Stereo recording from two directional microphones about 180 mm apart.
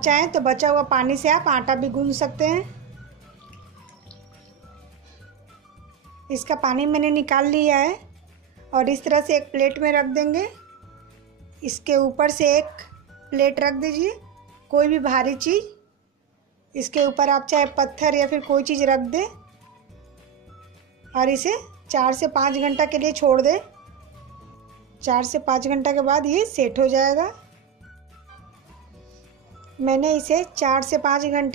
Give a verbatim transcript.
चाहें तो बचा हुआ पानी से आप आटा भी गूंथ सकते हैं। इसका पानी मैंने निकाल लिया है और इस तरह से एक प्लेट में रख देंगे। इसके ऊपर से एक प्लेट रख दीजिए, कोई भी भारी चीज़ इसके ऊपर आप चाहे पत्थर या फिर कोई चीज़ रख दें और इसे चार से पाँच घंटा के लिए छोड़ दें। चार से पाँच घंटा के बाद ये सेट हो जाएगा। मैंने इसे चार से पाँच घंटे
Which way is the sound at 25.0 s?
45° right (ahead or behind).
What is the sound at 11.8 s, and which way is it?
A woman's voice, 50° right (ahead or behind).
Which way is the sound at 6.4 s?
35° right (ahead or behind).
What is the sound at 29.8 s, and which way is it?
A woman's voice, 40° right (ahead or behind).